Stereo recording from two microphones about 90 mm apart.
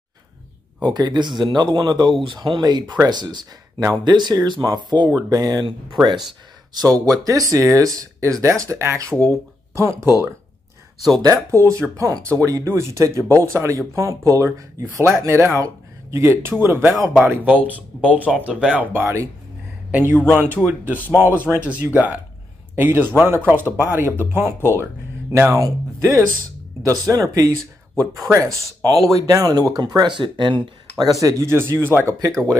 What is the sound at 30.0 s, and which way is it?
Speech, 60° right (ahead or behind).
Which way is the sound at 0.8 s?
50° right (ahead or behind).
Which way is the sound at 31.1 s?
40° right (ahead or behind).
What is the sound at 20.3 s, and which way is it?
Speech, 20° right (ahead or behind).